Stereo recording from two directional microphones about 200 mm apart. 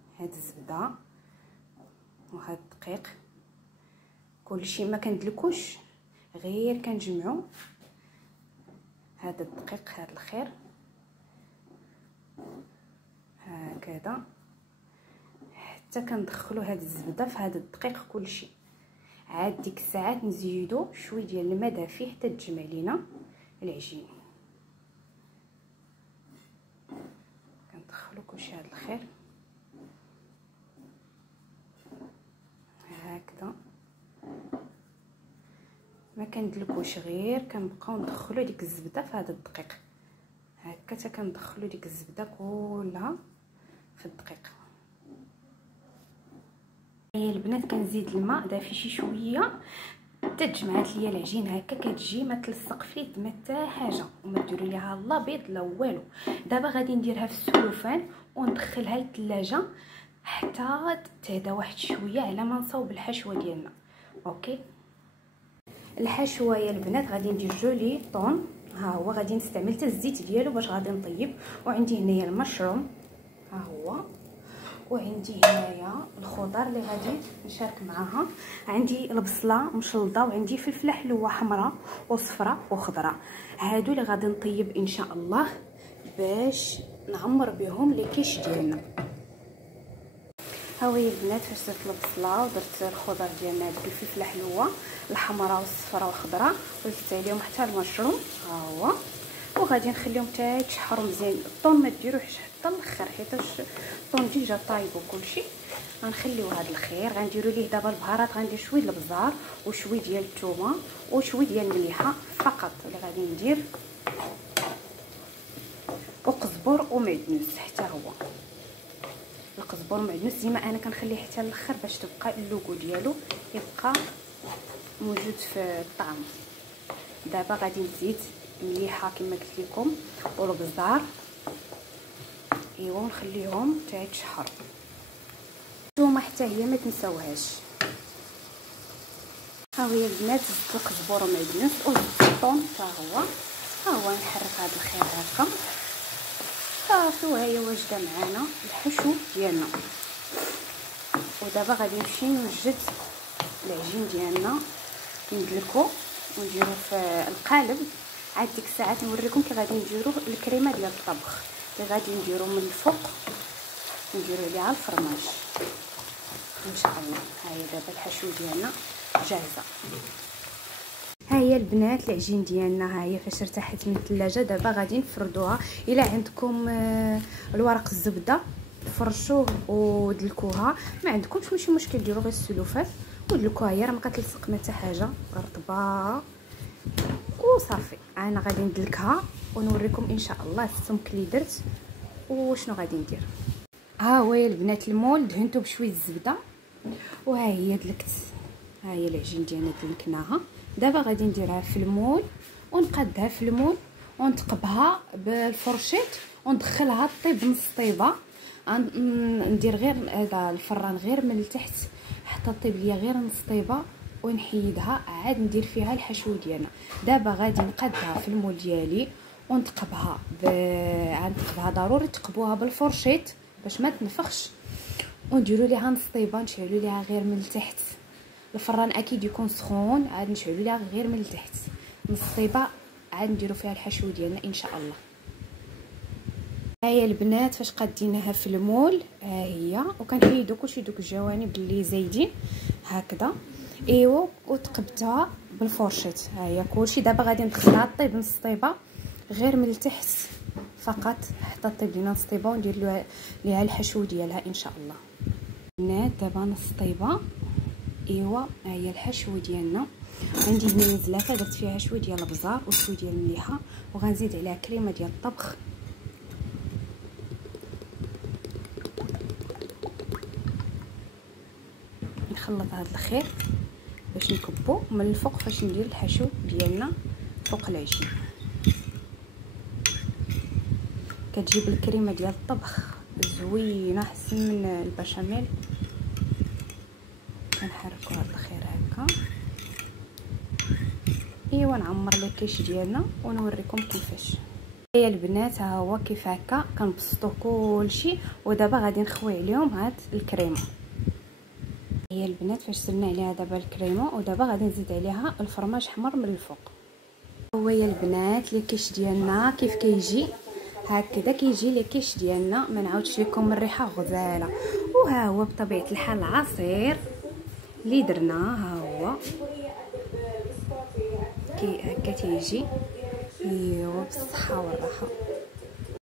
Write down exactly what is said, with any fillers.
هاد الزبده وهاد الدقيق كلشي ما كندلكوش، غير كنجمعوا هذا الدقيق هذا الخير هكذا حتى كندخلوا هذه الزبده في هذا الدقيق كلشي. عاد ديك الساعات نزيدوا شويه ديال الماء دافي حتى تجمع لينا العجين. كندخلوا كلشي هذا الخير هكذا، ما كندلكوش، غير كنبقاو ندخلوا ديك الزبده في هذا الدقيق هكا حتى كندخلوا ديك الزبده كلها في الدقيق. هي البنات كنزيد الماء دافي شي شويه حتى تجمعات ليا العجين هكا، كتجي ما تلصق في اليد ما حتى حاجه، وما ديروا ليها لا بيض لا والو. دابا غادي نديرها في السلوفان وندخلها للثلاجه حتى تهدى واحد شويه على ما نصاوب الحشوه ديالنا. اوكي الحشوه يا البنات غادي ندير جولي طون، ها هو غادي نستعمل حتى الزيت ديالو باش غادي نطيب. وعندي هنايا المشروم ها هو، وعندي هنايا الخضر اللي غادي نشارك معاها. عندي البصله مشلضه، وعندي فلفله حلوه حمراء وصفراء وخضراء. هادو اللي غادي نطيب ان شاء الله باش نعمر بهم لي كيش ديالنا. ها هي البنات فاش درت البصله ودرت الخضر ديالنا هذيك الفلفله حلوه الحمراء والصفراء والخضراء، وزدت عليهم حتى المشروم ها هو، وغادي نخليهم حتى يتشحروا مزيان. الطون ما ديروهش حتى الاخر حيتاش الطون ديجا طايب وكلشي. غنخليو هذا الخير. غنديروا ليه دابا البهارات، غندير شويه البزار وشويه ديال الثومه وشويه ديال المليحه فقط اللي غادي ندير، وقزبر ومعدنوس حتى هو. القزبر ومعدنوس ديما انا كنخليه حتى الاخر باش تبقى اللوغو ديالو يبقى موجود في الطعم. دابا غادي نزيد مليحه كما قلت لكم والبزار ايوا، ونخليهم حتى يتشحروا. الثومه حتى هي ما تنساوهاش. ها هي البنات زدت القزبر ومعدنوس وزدت الطون حتى هو. ها هو نحرك هذا الخير هكا صافي، وهي واجده معانا الحشو ديالنا. ودابا غادي نمشي نوجد العجين ديالنا، ندلكو ونديرو في القالب. عاد ديك الساعات نوريكم كي غادي نديرو الكريمه ديال الطبخ اللي غادي نديرو من الفوق، نديرو عليها الفرماج ان شاء الله. ها هي دابا الحشو ديالنا جاهزه. ها هي البنات العجين ديالنا، ها هي فاش ارتاحت من الثلاجه. دابا غادي نفردوها. الا عندكم الورق الزبده فرشوه ودلكوها، ما عندكمش ماشي مشكل ديروا غير السلوفات ودلكوها، هي راه ما كتلصق ما حتى حاجه، رطبه وصافي. انا غادي ندلكها ونوريكم ان شاء الله السمك اللي درت وشنو غادي ندير. ها هو يا البنات المول دهنته بشويه الزبده، وها هي دلكت. ها هي العجين ديالنا دلكناها. دابا غادي نديرها في المول ونقادها في المول ونثقبها بالفرشيط وندخلها طيب نص طيبه. ندير غير هذا الفران غير من التحت حتى طيب ليا غير نص طيبه ونحيدها، عاد ندير فيها الحشو ديالنا. دابا غادي نقادها في المول ديالي ونثقبها ب غنثقبها ضروري تقبوها بالفرشيط باش ما تنفخش، ونديروا ليها نص طيبه نشعلوا ليها غير من التحت. الفران اكيد يكون سخون، عاد نشعلوا ليها غير من التحت نص طيبه، عاد نديروا فيها الحشو ديالنا ان شاء الله. ها هي البنات فاش قاديناها في المول، ها هي وكنحيدوا كلشي دوك الجوانب اللي زايدين هكذا ايوا وتقبتها بالفرشيط. ها هي كلشي. دابا غادي ندخلها طيب نص طيبه غير من التحت فقط حتى طيب لينا نص طيبه وندير ليها الحشو ديالها ان شاء الله. البنات دابا نص طيبه ايوا. ها هي الحشو ديالنا. عندي هنا مزلافه درت فيها شويه ديال الابزار وشويه ديال المليحه وغنزيد عليها كريمه ديال الطبخ. نخلط هذا الخير باش نكبو من الفوق فاش ندير الحشو ديالنا فوق العجين. كتجيب الكريمه ديال الطبخ زوينه احسن من البشاميل. كنحركوا هذا الخير هكا ايوا نعمر لي كيش ديالنا ونوريكم كيفاش. هي البنات ها هو كيف هكا كنبسطوا كلشي، ودابا غادي نخوي عليهم هاد الكريمه. هي البنات فاش زلنا عليها دابا الكريمه، ودابا غادي نزيد عليها الفرماج حمر من الفوق. هو يا البنات لي كيش ديالنا كيف كيجي هكذا كيجي لي كيش ديالنا، ما نعاودش لكم الريحه غزاله. وها هو بطبيعه الحال العصير اللي درناه، ها هو كي هكا تيجي. ايوا بالصحه والراحه.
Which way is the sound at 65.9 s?
15° right (ahead or behind).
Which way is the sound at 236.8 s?
30° right (ahead or behind).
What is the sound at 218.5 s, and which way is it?
Speech, 25° right (ahead or behind).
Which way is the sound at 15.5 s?
10° right (ahead or behind).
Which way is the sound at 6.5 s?
55° right (ahead or behind).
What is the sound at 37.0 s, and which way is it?
A woman's voice, 10° right (ahead or behind).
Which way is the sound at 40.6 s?
10° right (ahead or behind).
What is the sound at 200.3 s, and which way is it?
A woman's voice, 25° right (ahead or behind).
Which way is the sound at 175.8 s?
15° left (ahead or behind).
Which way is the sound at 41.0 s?
10° right (ahead or behind).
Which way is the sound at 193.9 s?
25° right (ahead or behind).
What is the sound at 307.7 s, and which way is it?
A woman's voice, 20° right (ahead or behind).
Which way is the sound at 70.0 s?
10° right (ahead or behind).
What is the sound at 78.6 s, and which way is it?
A woman's voice, 10° right (ahead or behind).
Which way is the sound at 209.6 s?
25° right (ahead or behind).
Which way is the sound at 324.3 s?
25° right (ahead or behind).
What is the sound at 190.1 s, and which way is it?
Speech, 15° left (ahead or behind).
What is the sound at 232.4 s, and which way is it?
Speech, 25° right (ahead or behind).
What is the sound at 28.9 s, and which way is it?
A woman's voice, 10° right (ahead or behind).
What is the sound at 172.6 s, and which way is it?
A woman's voice, 5° left (ahead or behind).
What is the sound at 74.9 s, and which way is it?
Dishes, 35° right (ahead or behind).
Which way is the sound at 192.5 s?
15° left (ahead or behind).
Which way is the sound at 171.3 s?
5° right (ahead or behind).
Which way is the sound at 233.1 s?
20° right (ahead or behind).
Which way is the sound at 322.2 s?
Centre (ahead or behind).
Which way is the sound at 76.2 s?
15° right (ahead or behind).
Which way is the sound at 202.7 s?
30° right (ahead or behind).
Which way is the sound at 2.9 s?
10° right (ahead or behind).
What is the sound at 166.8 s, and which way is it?
Speech, 25° left (ahead or behind).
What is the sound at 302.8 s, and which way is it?
A woman's voice, 25° right (ahead or behind).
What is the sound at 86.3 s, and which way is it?
A woman's voice, 15° right (ahead or behind).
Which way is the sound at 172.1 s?
15° left (ahead or behind).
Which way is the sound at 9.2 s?
20° right (ahead or behind).